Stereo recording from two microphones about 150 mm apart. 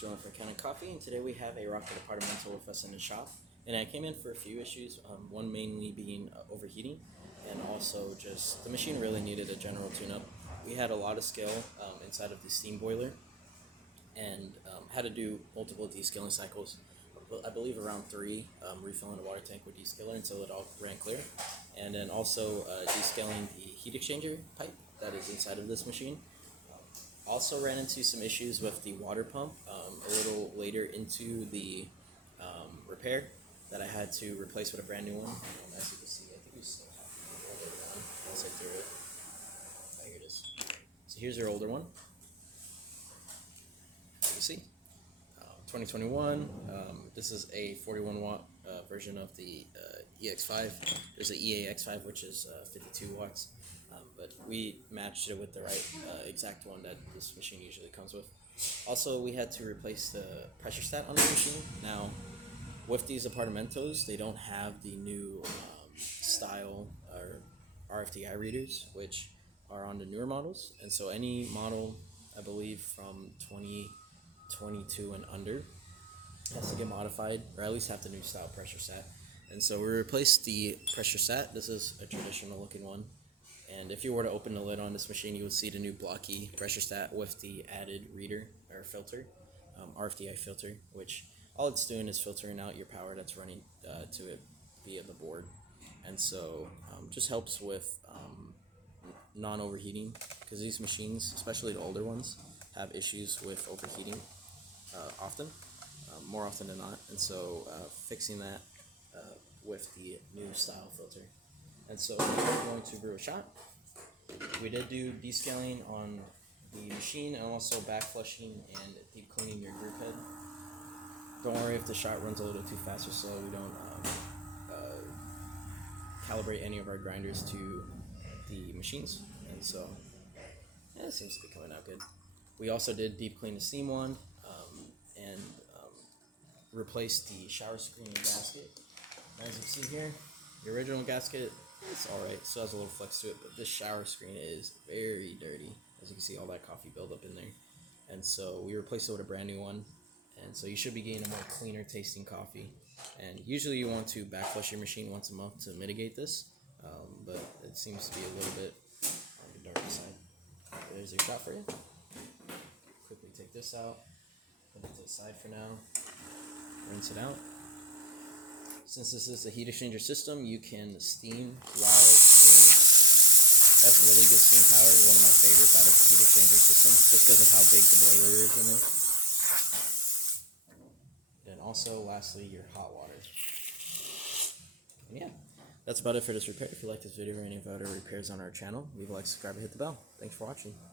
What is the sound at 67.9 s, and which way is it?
Speech, 55° right (ahead or behind).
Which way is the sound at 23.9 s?
40° right (ahead or behind).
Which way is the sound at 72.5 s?
55° right (ahead or behind).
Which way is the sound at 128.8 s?
50° right (ahead or behind).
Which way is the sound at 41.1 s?
90° right.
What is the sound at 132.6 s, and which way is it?
Speech, 65° right (ahead or behind).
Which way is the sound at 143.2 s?
50° right (ahead or behind).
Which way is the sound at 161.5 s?
85° right.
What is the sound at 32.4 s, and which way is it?
Speech, 50° right (ahead or behind).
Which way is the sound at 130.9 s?
50° right (ahead or behind).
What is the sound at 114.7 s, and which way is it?
Dishes, 75° right (ahead or behind).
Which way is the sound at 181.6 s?
85° right.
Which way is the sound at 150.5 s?
65° right (ahead or behind).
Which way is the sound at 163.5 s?
75° right (ahead or behind).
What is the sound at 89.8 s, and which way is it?
Speech, 40° right (ahead or behind).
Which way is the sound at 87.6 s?
50° right (ahead or behind).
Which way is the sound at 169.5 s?
90° right.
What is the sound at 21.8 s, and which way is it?
Speech, 45° right (ahead or behind).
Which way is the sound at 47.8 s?
70° right (ahead or behind).